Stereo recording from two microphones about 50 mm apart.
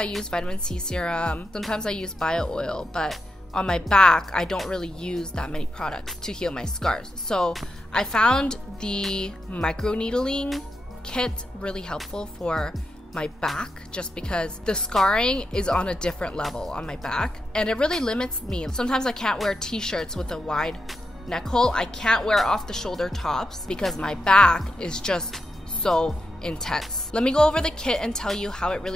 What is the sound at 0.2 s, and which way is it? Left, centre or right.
Speech, centre.